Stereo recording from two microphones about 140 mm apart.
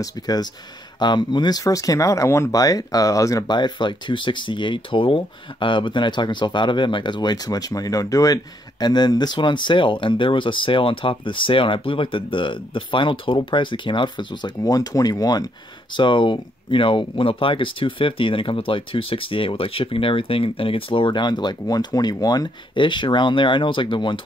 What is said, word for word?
this because um, when this first came out, I wanted to buy it. Uh, I was gonna buy it for like two sixty-eight total, uh, but then I talked myself out of it. I'm like, that's way too much money. Don't do it. And then this went on sale, and there was a sale on top of the sale, and I believe like the the, the final total price that came out for this was like one twenty-one. So you know, when the plaque is two fifty, then it comes up to like two sixty-eight with like shipping and everything, and it gets lower down to like one twenty-one ish around there. I know it's like the one twenty.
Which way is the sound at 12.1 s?
35° left (ahead or behind).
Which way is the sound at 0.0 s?
30° left (ahead or behind).